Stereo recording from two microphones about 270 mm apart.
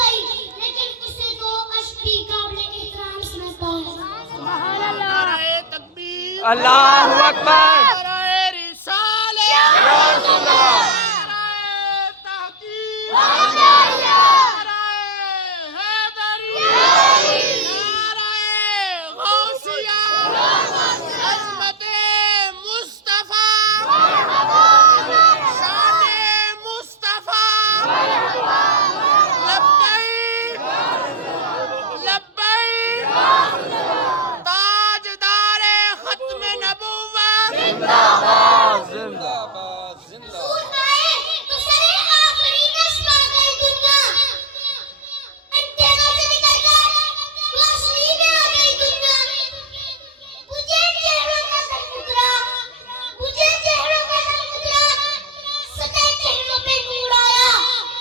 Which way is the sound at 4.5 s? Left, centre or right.
Left.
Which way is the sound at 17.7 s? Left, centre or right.
Left.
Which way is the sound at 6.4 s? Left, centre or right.
Centre.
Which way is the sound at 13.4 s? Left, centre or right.
Centre.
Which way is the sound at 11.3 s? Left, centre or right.
Left.